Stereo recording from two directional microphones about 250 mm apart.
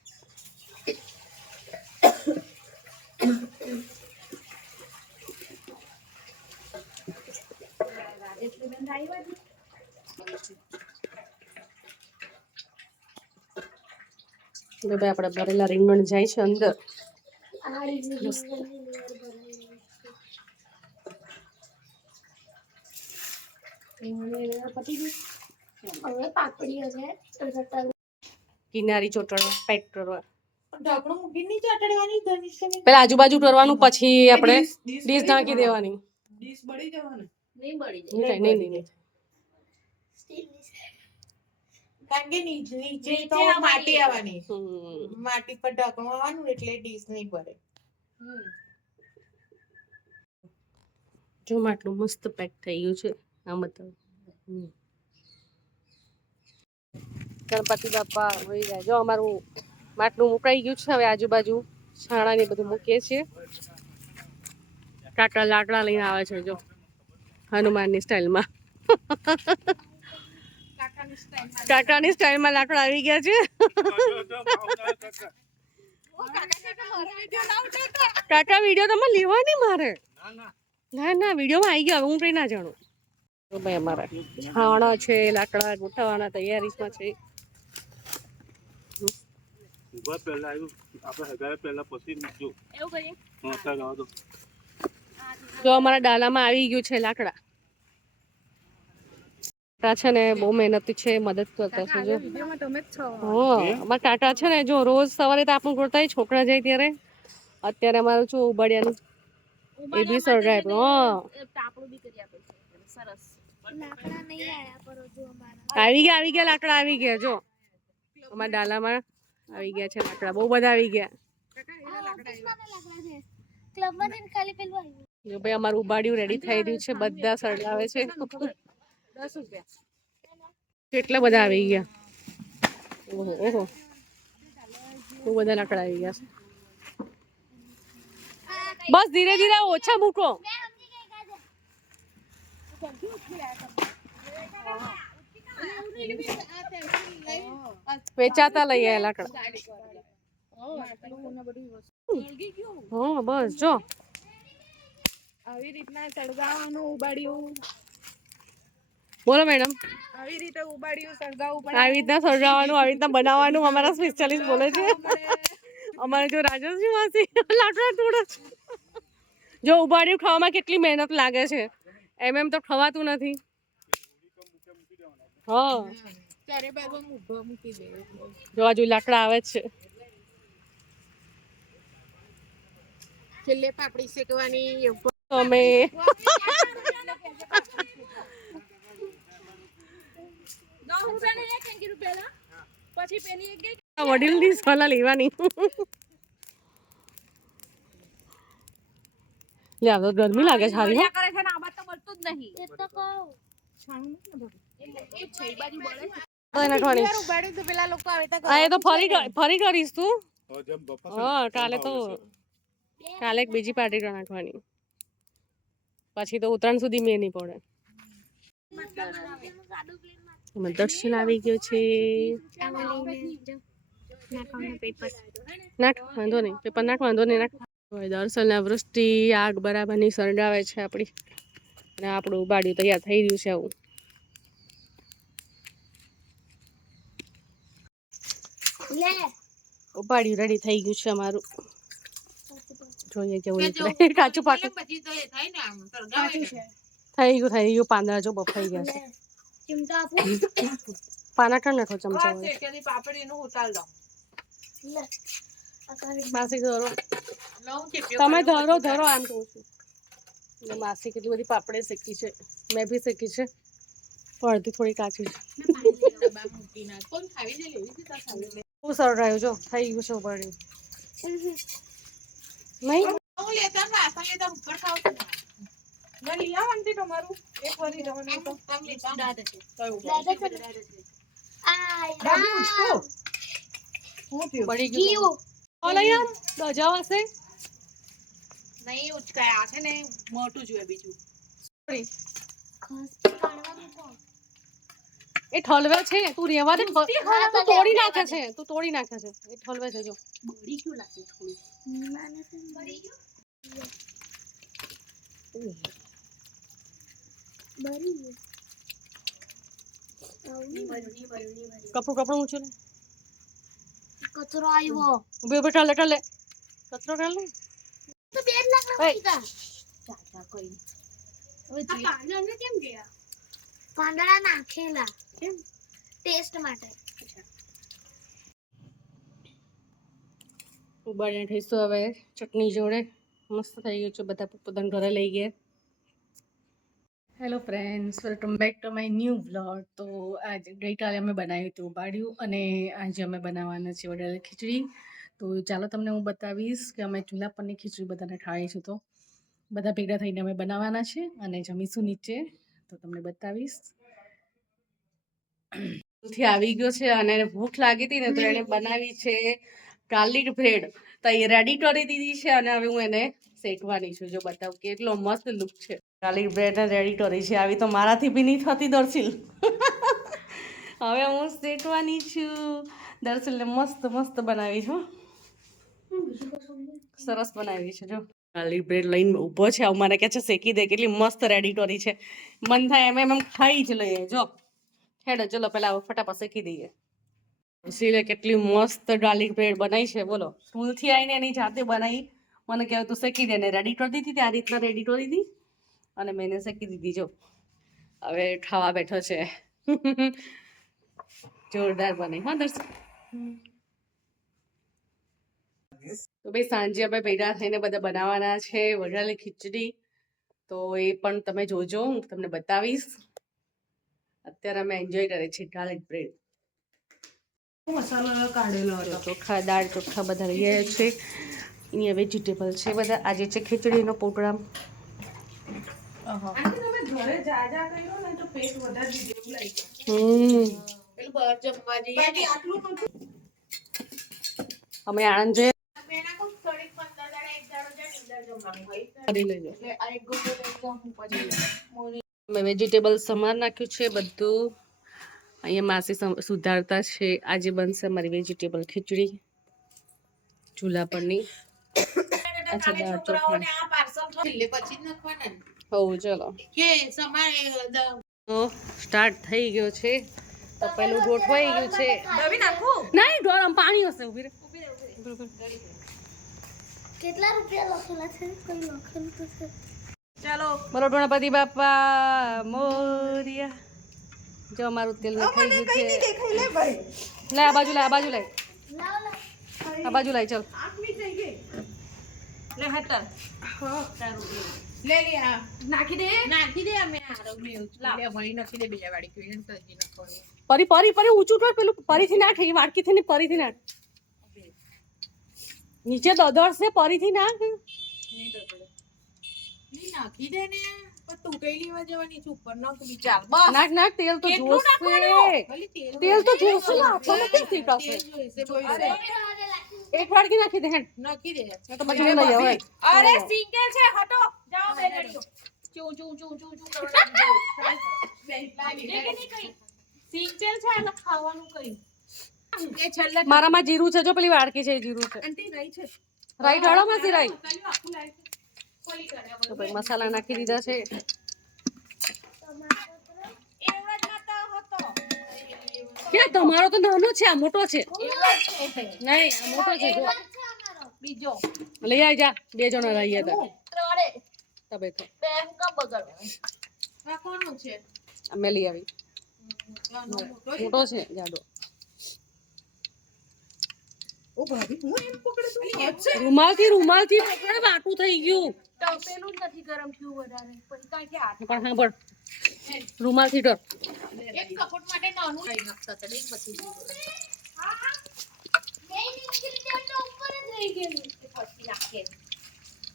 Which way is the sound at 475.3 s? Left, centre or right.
Right.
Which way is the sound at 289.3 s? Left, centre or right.
Right.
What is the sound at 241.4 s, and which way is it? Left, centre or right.
Cricket, centre.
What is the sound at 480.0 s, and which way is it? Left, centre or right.
A woman's voice, centre.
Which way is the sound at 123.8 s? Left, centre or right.
Centre.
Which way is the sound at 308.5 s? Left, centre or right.
Centre.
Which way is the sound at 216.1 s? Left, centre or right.
Centre.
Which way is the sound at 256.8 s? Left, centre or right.
Centre.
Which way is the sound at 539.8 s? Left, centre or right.
Left.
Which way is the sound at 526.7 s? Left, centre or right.
Centre.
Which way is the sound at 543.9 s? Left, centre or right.
Centre.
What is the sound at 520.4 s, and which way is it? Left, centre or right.
A woman's voice, centre.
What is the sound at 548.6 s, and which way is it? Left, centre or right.
Speech, centre.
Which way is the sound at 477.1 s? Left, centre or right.
Centre.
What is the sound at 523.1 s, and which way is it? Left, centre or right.
A woman's voice, centre.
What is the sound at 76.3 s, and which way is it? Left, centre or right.
Speech, left.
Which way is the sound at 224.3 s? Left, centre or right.
Centre.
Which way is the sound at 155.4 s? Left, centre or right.
Left.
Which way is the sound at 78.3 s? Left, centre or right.
Centre.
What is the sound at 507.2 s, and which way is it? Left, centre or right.
A child's voice, left.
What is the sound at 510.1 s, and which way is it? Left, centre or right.
A woman's voice, centre.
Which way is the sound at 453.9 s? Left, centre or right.
Right.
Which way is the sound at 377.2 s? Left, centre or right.
Centre.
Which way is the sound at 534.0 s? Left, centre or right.
Left.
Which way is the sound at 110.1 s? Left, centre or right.
Centre.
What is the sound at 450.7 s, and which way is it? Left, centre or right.
Speech, centre.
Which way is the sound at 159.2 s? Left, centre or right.
Centre.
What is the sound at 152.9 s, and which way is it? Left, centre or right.
Speech, centre.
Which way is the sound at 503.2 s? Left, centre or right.
Centre.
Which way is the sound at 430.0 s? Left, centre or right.
Centre.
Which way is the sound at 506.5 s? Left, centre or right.
Left.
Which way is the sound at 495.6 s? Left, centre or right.
Centre.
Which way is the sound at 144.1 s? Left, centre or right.
Centre.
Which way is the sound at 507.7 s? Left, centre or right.
Centre.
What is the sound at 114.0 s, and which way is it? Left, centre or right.
A child's voice, centre.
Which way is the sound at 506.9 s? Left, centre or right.
Centre.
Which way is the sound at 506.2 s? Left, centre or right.
Centre.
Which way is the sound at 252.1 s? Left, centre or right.
Centre.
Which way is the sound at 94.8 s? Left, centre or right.
Centre.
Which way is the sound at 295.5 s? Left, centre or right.
Centre.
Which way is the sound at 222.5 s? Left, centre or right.
Left.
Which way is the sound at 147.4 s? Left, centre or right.
Left.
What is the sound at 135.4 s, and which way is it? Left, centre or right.
A child's voice, centre.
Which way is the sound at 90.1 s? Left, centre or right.
Centre.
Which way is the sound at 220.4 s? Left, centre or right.
Centre.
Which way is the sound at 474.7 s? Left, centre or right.
Centre.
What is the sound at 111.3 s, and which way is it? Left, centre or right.
Speech, centre.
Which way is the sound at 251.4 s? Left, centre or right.
Centre.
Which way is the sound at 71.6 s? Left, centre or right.
Centre.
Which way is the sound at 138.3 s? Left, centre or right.
Centre.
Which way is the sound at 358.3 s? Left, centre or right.
Centre.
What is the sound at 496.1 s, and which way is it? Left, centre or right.
Speech, centre.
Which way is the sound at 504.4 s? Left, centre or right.
Left.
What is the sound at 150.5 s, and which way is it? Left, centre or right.
A man's voice, left.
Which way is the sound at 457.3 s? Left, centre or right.
Right.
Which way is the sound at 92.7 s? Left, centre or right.
Centre.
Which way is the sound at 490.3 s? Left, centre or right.
Centre.